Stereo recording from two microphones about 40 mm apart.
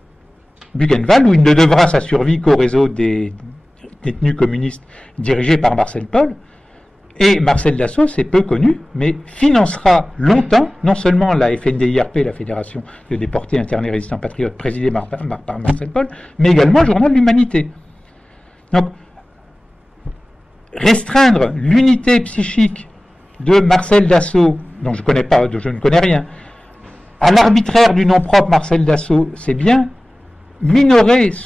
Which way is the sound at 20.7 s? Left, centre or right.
Left.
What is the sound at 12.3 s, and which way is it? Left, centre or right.
Speech, left.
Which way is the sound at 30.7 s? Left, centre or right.
Centre.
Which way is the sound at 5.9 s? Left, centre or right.
Left.